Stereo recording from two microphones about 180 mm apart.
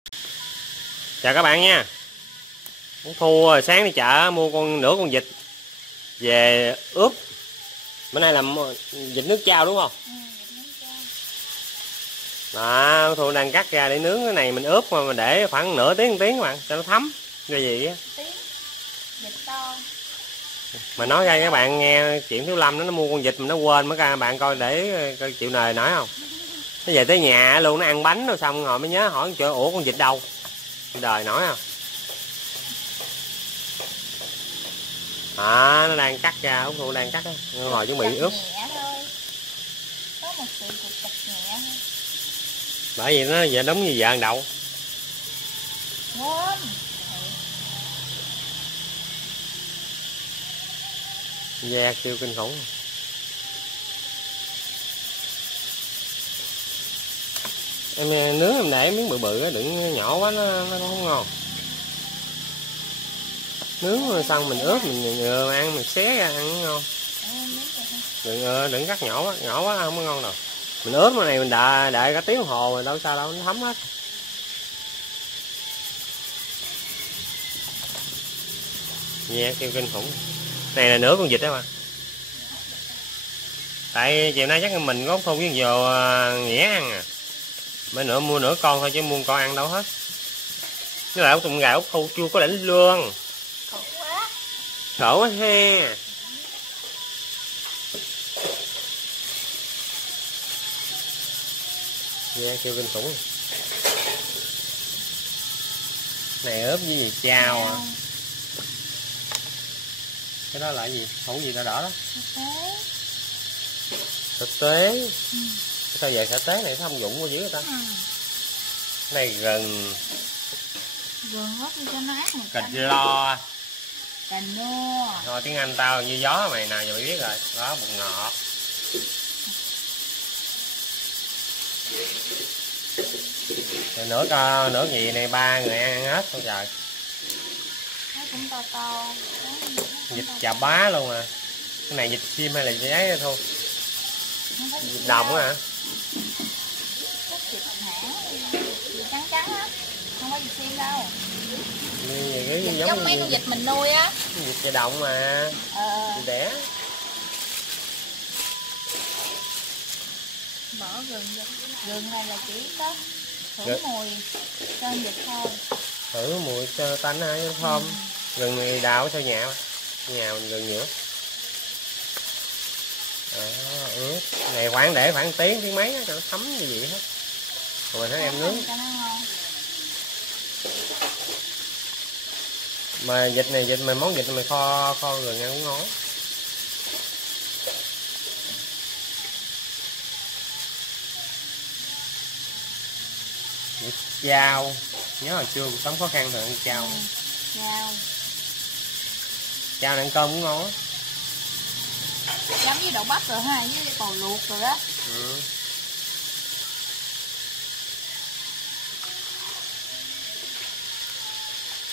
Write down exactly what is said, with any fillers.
Chào các bạn nha. Muốn thu sáng đi chợ mua con nửa con vịt về ướp. Bữa nay làm vịt nước chao đúng không? Ừ, đó, Thu đang cắt ra để nướng. Cái này mình ướp mà mình để khoảng nửa tiếng một tiếng các bạn cho nó thấm. Cái gì á? Vịt to. Mà nói ra các bạn nghe chuyện Thiếu Lâm nó, nó mua con vịt mà nó quên mới các bạn coi để coi chịu nời nói không. Nó về tới nhà luôn nó ăn bánh rồi xong rồi mới nhớ hỏi trời ủa con vịt đâu. Đời nói không. À, nó đang cắt ra, Út Thu đang cắt á, ngồi chuẩn bị ướp. Có một sự chặt nhẹ thôi. Bởi vì nó giờ đúng như vợ đậu. Quên. Da kêu kinh khủng. Em nướng em để miếng bự bự đừng nhỏ quá nó, nó không ngon. Nướng rồi xong mình ướp mình ngừa ăn mình xé ra ăn ngon. Đừng đừng cắt nhỏ quá, nhỏ quá không có ngon đâu. Mình ướp cái này mình đợi đợi cả tiếng đồng hồ rồi đâu sao đâu nó thấm hết. Da kêu kinh khủng. Này là nửa con vịt đó mà. Tại chiều nay chắc mình có thu với vô Nghĩa ăn à. Mấy nữa mua nửa con thôi chứ mua con ăn đâu hết. Cái lại tụng gà Út Thu chưa có đỉnh luôn. Khổ quá. Khổ quá ha. Da kêu kinh khủng. Này ướp với gì chao à. Cái đó là cái gì? Hũ gì đỏ đỏ đó? Thực tế. Ừ. Sao vậy sở tế này không dụng quá dữ người ta? Ừ. Này gừng. Gừng hết cho nó ác một cành lo. Cành nô. Thôi tiếng Anh tao như gió mày nào giờ mày biết rồi. Đó bột ngọt. Rồi nửa co nửa gì này ba người ăn hết thôi trời. Nó cũng to to. Vịt chà bá luôn à. Cái này vịt sim hay là giấy thôi? Vịt đồng á hả? Vịt trắng trắng á, không có vịt sim đâu. Như cái vịt giống, giống mấy con vịt mình nuôi á. Vịt chà đồng mà. Ờ. Vịt đẻ. Bỏ gừng vô. Gừng này là chỉ có thử mùi trên vịt thôi. Thử mùi cho tanh hay thơm. Ừ. Gừng này đào sao nhẹ mà. Nhà mình gừng nhiều. Đó, ướp. Này khoảng để khoảng tiếng tiếng mấy cho nó thấm như vậy hết. Rồi mình thấy em nướng. Mà vịt này vịt mà món vịt mày kho kho gừng ăn cũng ngon. Vịt chao. Nhớ hồi xưa cuộc sống khó khăn rồi ăn chao. Ừ, chao. Chao này ăn cơm cũng ngon á. Chấm với đậu bắp rồi ha, với bò luộc rồi đó. Ừ.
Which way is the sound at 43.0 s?
5° left (ahead or behind).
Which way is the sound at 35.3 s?
20° left (ahead or behind).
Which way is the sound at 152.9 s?
25° right (ahead or behind).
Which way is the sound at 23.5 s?
10° left (ahead or behind).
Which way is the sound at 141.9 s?
10° left (ahead or behind).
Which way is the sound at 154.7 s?
20° left (ahead or behind).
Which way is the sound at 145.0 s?
15° left (ahead or behind).